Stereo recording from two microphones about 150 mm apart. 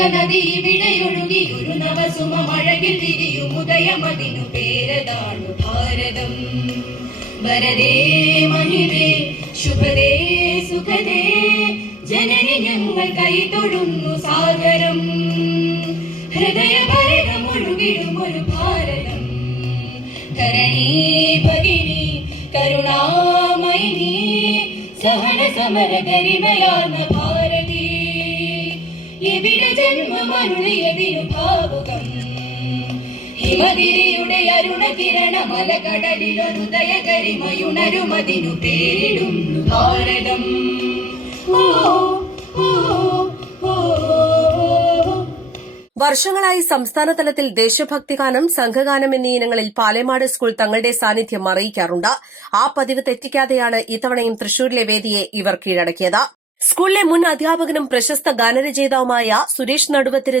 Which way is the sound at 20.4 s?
60° left (ahead or behind).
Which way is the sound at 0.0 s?
60° left (ahead or behind).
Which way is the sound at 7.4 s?
65° left (ahead or behind).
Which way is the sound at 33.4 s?
50° left (ahead or behind).